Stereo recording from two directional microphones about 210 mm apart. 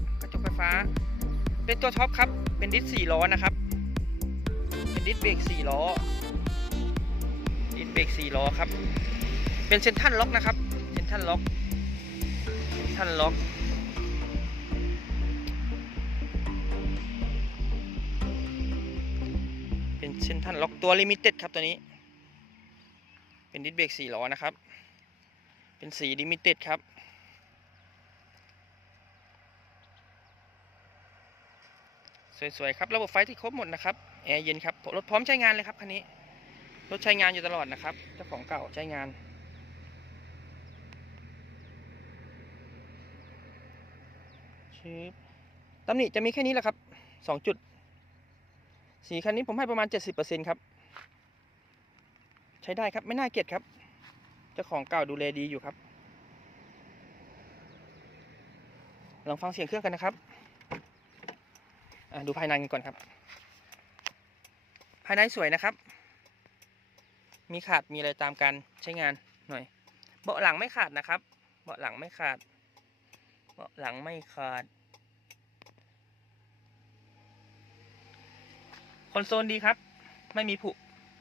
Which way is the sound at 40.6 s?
55° right (ahead or behind).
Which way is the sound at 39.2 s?
55° right (ahead or behind).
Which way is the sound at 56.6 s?
35° right (ahead or behind).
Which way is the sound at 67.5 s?
15° right (ahead or behind).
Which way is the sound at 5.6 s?
15° right (ahead or behind).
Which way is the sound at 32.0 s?
20° right (ahead or behind).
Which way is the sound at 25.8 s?
15° right (ahead or behind).